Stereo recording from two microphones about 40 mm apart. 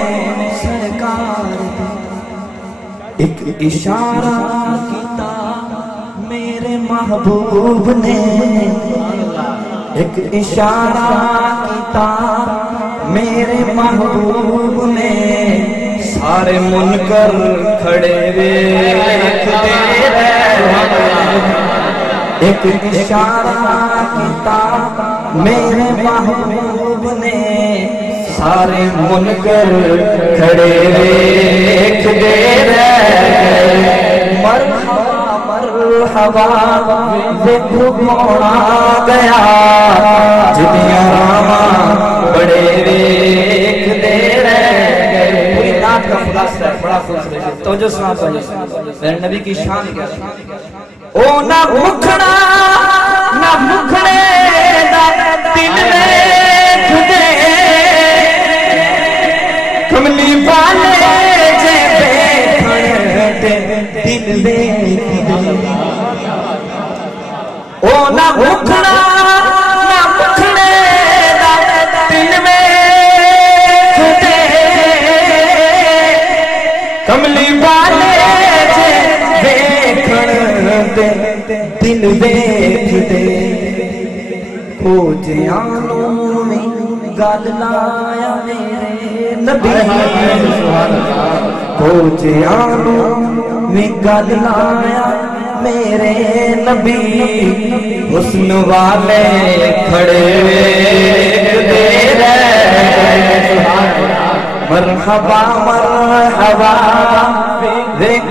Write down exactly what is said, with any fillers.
सरकार एक इशारा किया मेरे महबूब ने, एक इशारा किया मेरे महबूब ने, सारे मुनकर खड़े देखते रहे। एक इशारा किया मेरे महबूब ने, सारे मुनकर खड़े देखते रहे। मरहबा मरहबा देखो कौन आ गया, जिदियां रामा बड़े देखते रहे। पूरी नात का खुलासा है, बड़ा खुलासा है। तो जो सुना तो मेरे नबी की शान क्या है। ओ ना मुखड़ा ना मुखड़े ना दिल में खुदे, कमली वाले जे बैठे दिल में। ओ ना मुखड़ा ना मुखड़े ना दिल में खुदे, कमली वाले जे बैठे दिल देखते। खोजियां में गल लाया मेरे नबी, खोजियां में गल लाया मेरे नबी, हुस्न वाले खड़े दे रहे। मरहबा मरहबा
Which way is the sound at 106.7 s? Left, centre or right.
Centre.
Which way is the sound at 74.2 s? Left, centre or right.
Centre.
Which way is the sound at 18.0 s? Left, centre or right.
Centre.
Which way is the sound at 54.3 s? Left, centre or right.
Centre.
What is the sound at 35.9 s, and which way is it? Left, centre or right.
Music, centre.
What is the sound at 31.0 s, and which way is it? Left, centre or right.
Chant, centre.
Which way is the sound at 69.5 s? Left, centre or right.
Centre.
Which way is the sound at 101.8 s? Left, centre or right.
Centre.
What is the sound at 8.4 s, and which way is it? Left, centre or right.
A man's voice, centre.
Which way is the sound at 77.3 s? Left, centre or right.
Centre.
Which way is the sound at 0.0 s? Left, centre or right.
Centre.